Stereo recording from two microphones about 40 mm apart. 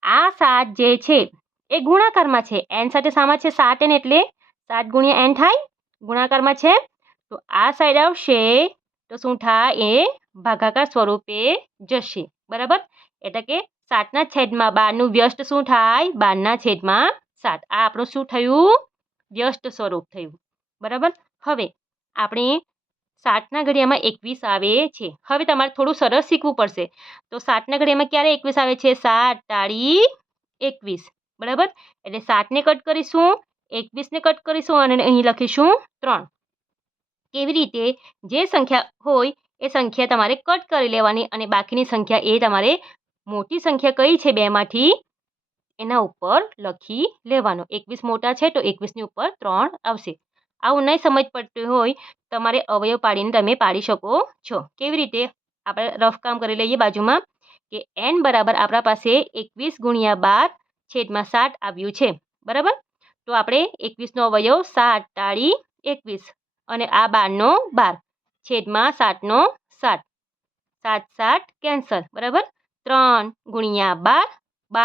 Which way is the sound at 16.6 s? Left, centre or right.
Right.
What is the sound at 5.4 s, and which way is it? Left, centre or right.
A woman's voice, right.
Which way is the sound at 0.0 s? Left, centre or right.
Right.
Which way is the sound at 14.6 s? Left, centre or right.
Right.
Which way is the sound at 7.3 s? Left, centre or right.
Right.